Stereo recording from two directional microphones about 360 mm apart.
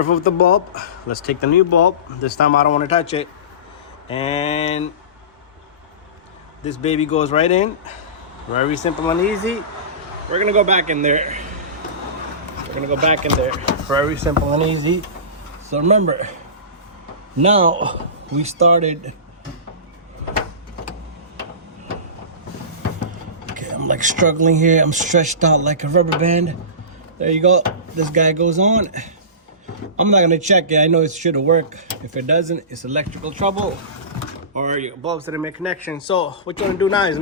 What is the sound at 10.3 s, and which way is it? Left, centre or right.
Speech, centre.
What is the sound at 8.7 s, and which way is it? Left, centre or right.
Speech, centre.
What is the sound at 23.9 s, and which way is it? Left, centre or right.
Speech, right.